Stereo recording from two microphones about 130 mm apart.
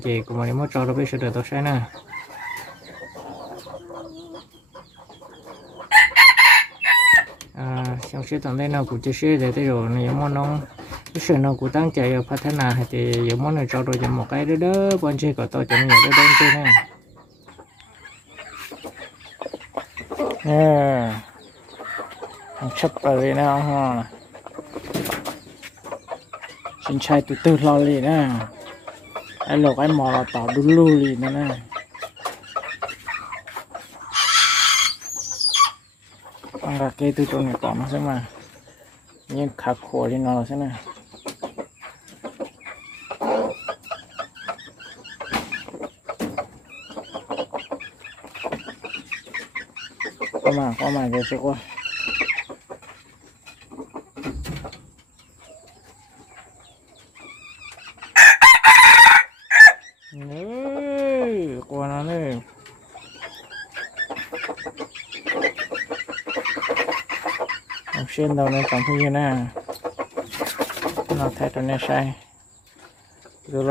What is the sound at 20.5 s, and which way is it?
Speech, 10° right (ahead or behind).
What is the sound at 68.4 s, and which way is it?
Speech, 45° right (ahead or behind).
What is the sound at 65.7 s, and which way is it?
Chicken, 50° right (ahead or behind).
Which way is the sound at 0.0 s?
15° right (ahead or behind).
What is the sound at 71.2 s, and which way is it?
Speech, centre (ahead or behind).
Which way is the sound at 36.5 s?
10° left (ahead or behind).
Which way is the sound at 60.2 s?
Centre (ahead or behind).